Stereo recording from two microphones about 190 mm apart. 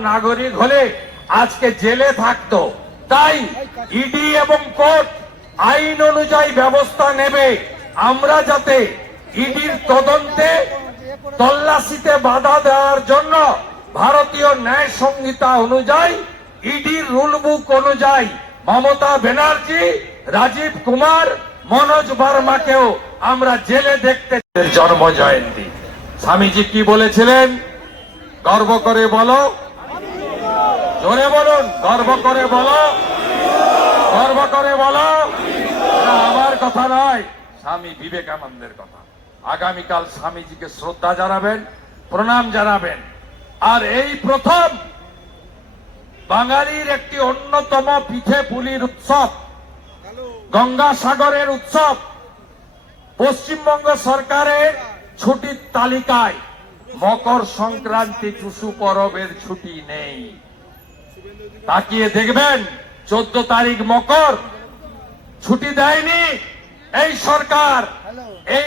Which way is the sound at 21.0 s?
10° right (ahead or behind).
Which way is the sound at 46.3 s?
15° right (ahead or behind).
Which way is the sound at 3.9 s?
20° right (ahead or behind).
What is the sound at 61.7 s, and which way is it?
A man's voice, 15° right (ahead or behind).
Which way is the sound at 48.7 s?
5° right (ahead or behind).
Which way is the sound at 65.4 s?
15° right (ahead or behind).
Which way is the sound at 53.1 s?
10° right (ahead or behind).